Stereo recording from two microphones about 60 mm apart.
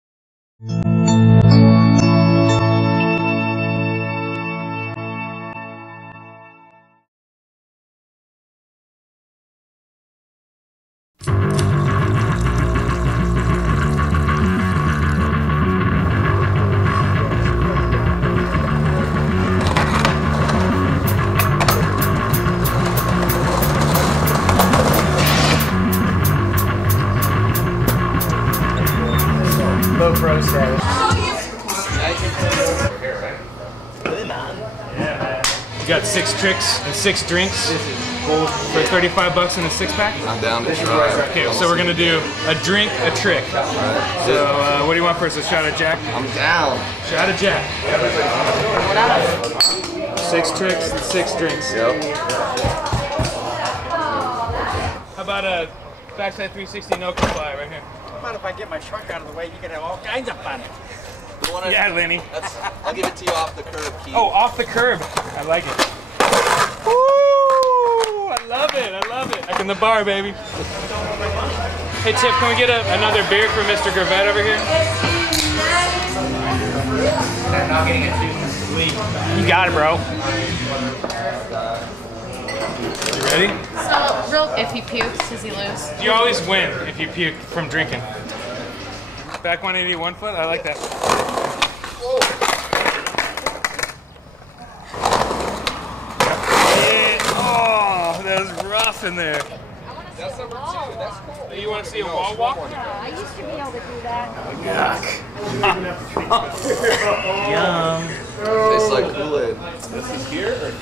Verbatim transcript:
Low pro status. Good man. Yeah, man. You got six tricks and six drinks for thirty-five bucks in a six pack? I'm down to try. Okay, so we're gonna do a drink, a trick. Right. So, uh, what do you want first? A shot of Jack? I'm down. Shot of Jack. Six tricks and six drinks. Yep. How about a backside three sixty no comply right here? How about if I get my truck out of the way, you can have all kinds of fun. The one I, yeah, Lenny. That's, I'll give it to you off the curb, Keith. Oh, off the curb. I like it. Woo! I love it. I love it. Back in the bar, baby. Hey, Tip, can we get a, another beer for Mister Gravette over here? I'm not getting it too sweet. You got it, bro. You ready? So, real, if he pukes, does he lose? You always win if you puke from drinking. Back one eighty, one foot? I like that. Whoa. Yeah. Oh, that was rough in there. That's number two. That's cool. You want to see a wall walk? Yeah, I used to be able to do that. Yuck. Yum. Tastes like Kool-Aid. This is here or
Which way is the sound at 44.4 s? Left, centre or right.
Left.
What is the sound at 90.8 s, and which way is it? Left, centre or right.
Skateboard, centre.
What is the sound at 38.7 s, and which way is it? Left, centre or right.
Speech, centre.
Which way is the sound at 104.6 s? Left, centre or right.
Right.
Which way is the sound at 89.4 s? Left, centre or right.
Left.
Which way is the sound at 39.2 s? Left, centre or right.
Left.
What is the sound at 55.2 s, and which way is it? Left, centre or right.
A man's voice, centre.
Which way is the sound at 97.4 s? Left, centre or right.
Left.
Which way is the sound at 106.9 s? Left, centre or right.
Left.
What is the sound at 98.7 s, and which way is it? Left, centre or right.
Speech, left.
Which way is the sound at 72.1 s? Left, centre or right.
Centre.